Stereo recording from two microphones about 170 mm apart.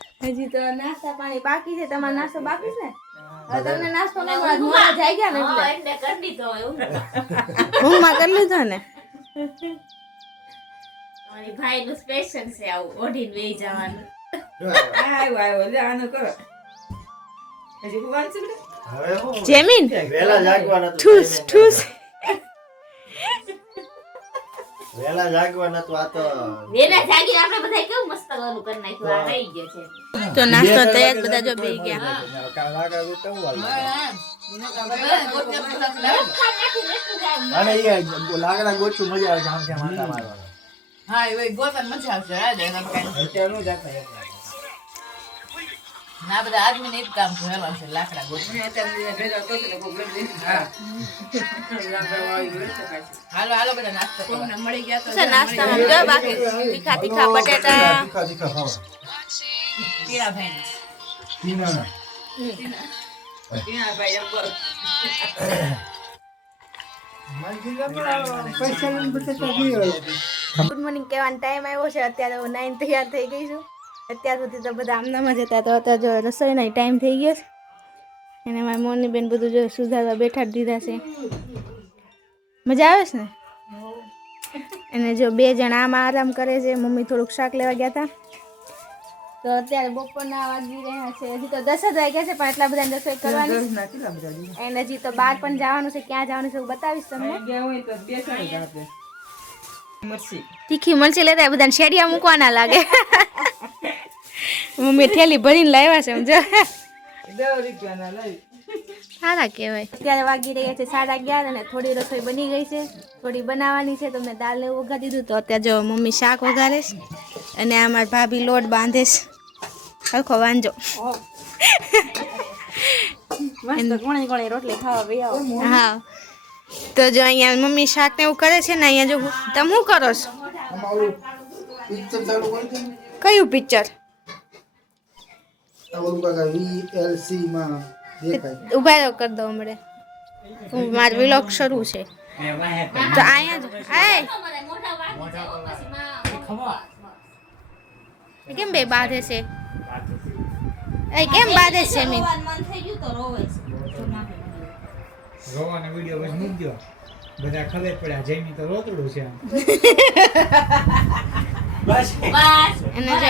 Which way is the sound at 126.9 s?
15° left (ahead or behind).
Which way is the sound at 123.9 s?
Centre (ahead or behind).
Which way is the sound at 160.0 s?
60° right (ahead or behind).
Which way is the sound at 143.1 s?
15° right (ahead or behind).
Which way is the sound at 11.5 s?
75° left (ahead or behind).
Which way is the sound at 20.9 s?
5° left (ahead or behind).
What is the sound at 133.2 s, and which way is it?
A woman's voice, 10° right (ahead or behind).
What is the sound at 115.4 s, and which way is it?
Speech, 5° left (ahead or behind).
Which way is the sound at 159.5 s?
30° right (ahead or behind).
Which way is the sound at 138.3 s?
15° right (ahead or behind).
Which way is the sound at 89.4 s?
25° right (ahead or behind).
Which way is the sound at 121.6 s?
10° left (ahead or behind).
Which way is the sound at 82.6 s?
5° right (ahead or behind).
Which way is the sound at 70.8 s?
Centre (ahead or behind).